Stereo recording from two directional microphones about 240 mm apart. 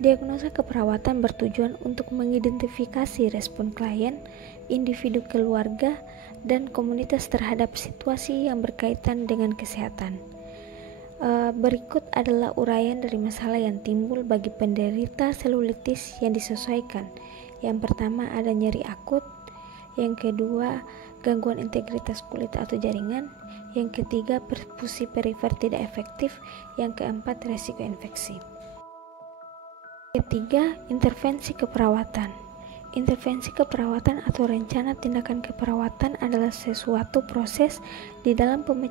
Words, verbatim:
Diagnosa keperawatan bertujuan untuk mengidentifikasi respon klien, individu keluarga, dan komunitas terhadap situasi yang berkaitan dengan kesehatan. E, berikut adalah uraian dari masalah yang timbul bagi penderita selulitis yang disesuaikan. Yang pertama ada nyeri akut, yang kedua gangguan integritas kulit atau jaringan, yang ketiga perfusi perifer tidak efektif, yang keempat resiko infeksi. Ketiga, intervensi keperawatan. Intervensi keperawatan atau rencana tindakan keperawatan adalah sesuatu proses di dalam pemecahan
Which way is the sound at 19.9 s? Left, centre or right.
Right.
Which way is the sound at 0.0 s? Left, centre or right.
Right.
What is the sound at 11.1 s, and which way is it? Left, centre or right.
A woman's voice, right.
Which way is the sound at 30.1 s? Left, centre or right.
Right.